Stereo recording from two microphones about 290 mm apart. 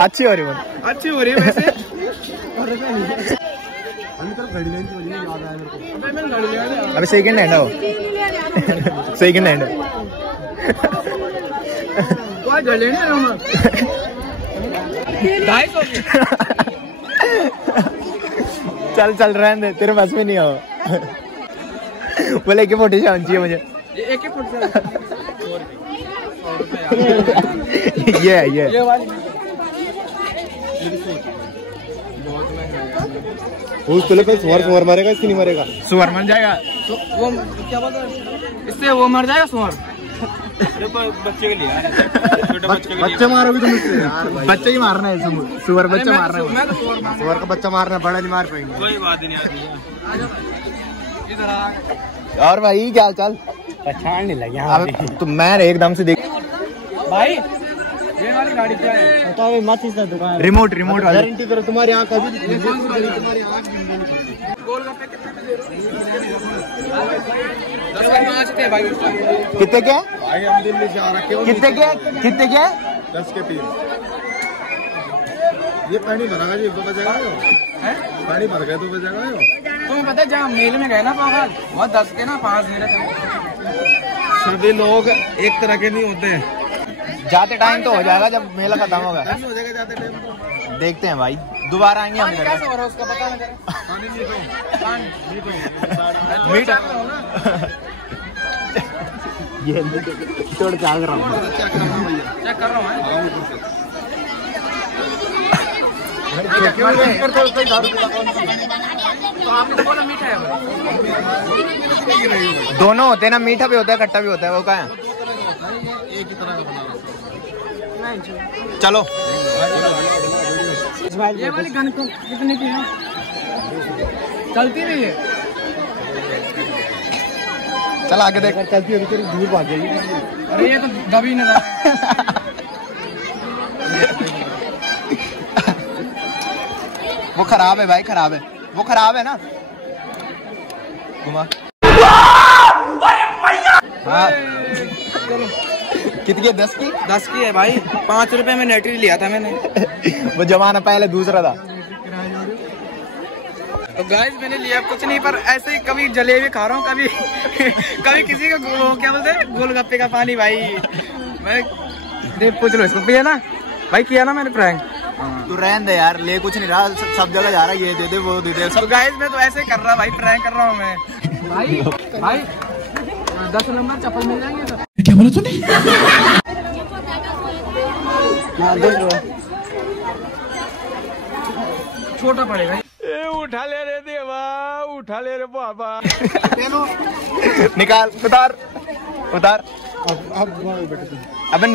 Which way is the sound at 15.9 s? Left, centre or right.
Centre.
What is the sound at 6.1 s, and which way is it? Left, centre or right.
Speech, centre.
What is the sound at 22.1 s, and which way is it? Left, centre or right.
Speech, centre.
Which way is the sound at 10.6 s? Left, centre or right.
Right.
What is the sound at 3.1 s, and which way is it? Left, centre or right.
Speech, centre.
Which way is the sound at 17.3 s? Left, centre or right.
Centre.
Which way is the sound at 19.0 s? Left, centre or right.
Centre.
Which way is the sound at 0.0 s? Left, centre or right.
Centre.